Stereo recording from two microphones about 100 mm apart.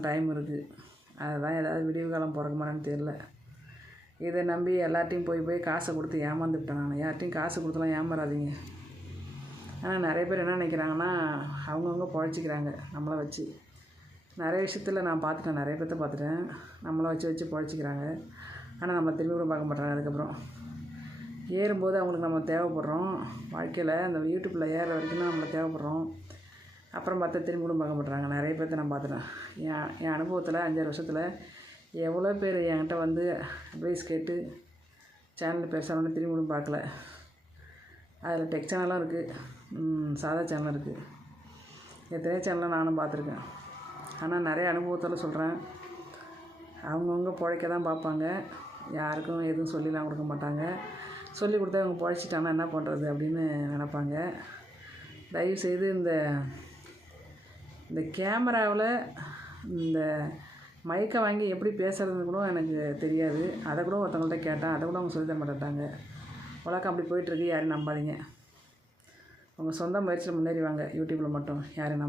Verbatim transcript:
Time இருக்குது. அதுதான் ஏதாவது விடிவு காலம் பிறக்குமான்னு தெரில. இதை நம்பி எல்லாத்தையும் போய் போய் காசை கொடுத்து ஏமாந்துவிட்டேன் நான். யார்ட்டையும் காசு கொடுத்துலாம் ஏமாறாதீங்க. ஆனால் நிறைய பேர் என்ன நினைக்கிறாங்கன்னா அவங்கவுங்க பொழைச்சிக்கிறாங்க நம்மளை வச்சு. நிறைய விஷயத்தில் நான் பார்த்துட்டேன், நிறைய பேர்த்த பார்த்துட்டேன். நம்மளை வச்சு வச்சு பொழைச்சிக்கிறாங்க. ஆனால் நம்மளை திரும்பி கூட பார்க்க மாட்டாங்க. அதுக்கப்புறம் ஏறும்போது அவங்களுக்கு நம்ம தேவைப்படுறோம். வாழ்க்கையில் அந்த யூடியூப்பில் ஏற வரைக்கும் நம்மளை தேவைப்படுறோம். அப்புறம் பார்த்தா திரும்பி கூட பார்க்க மாட்டாங்க. நிறைய பேர்த்த நான் பார்த்துட்டேன். என் என் அனுபவத்தில் அஞ்சாறு வருஷத்தில் எவ்வளோ பேர் என்கிட்ட வந்து அட்வைஸ் கேட்டு சேனல் பேசுகிறவங்க திரும்பி கூட பார்க்கல. அதில் டெக் சேனலும் இருக்குது, சாதா சேனலும் இருக்குது. எத்தனையோ சேனலில் நானும் பார்த்துருக்கேன். ஆனால் நிறைய அனுபவத்தில் சொல்கிறேன், அவங்கவுங்க பிழைக்க தான் பார்ப்பாங்க. யாருக்கும் எதுவும் சொல்லிலாம் கொடுக்க மாட்டாங்க. சொல்லி கொடுத்தா அவங்க பிழைச்சிட்டாங்கன்னா என்ன பண்ணுறது அப்படின்னு நினப்பாங்க. தயவுசெய்து இந்த இந்த கேமராவில் இந்த மைக்கை வாங்கி எப்படி பேசுகிறதுன்னு கூட எனக்கு தெரியாது. அதை கூட ஒருத்தவங்கள்ட்ட கேட்டேன், அதை கூட அவங்க சொல்லி தர மாட்டாங்க. உலகம் அப்படி போயிட்டுருக்கு. யாரையும் நம்பாதீங்க. உங்கள் சொந்த முயற்சியில் முன்னேறிவாங்க. யூடியூப்பில் மட்டும் யாரையும் நம்ப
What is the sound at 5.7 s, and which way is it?
Speech, 55° right (ahead or behind).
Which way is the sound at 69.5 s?
15° right (ahead or behind).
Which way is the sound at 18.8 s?
35° right (ahead or behind).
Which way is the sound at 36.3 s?
35° right (ahead or behind).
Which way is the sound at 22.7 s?
25° right (ahead or behind).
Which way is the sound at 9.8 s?
35° right (ahead or behind).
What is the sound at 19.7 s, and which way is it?
Speech, 35° right (ahead or behind).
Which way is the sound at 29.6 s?
40° right (ahead or behind).